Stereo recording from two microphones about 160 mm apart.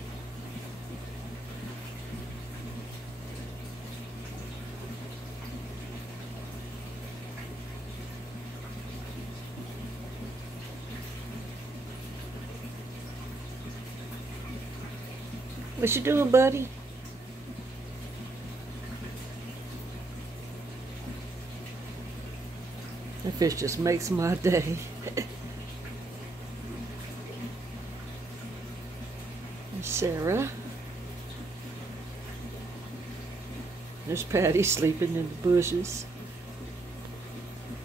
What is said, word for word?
What you doing, buddy? That fish just makes my day. Sarah. There's Patty sleeping in the bushes.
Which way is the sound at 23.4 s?
20° right (ahead or behind).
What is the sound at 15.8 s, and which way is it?
Speech, 15° right (ahead or behind).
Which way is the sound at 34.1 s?
15° right (ahead or behind).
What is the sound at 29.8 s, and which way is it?
Speech, 15° right (ahead or behind).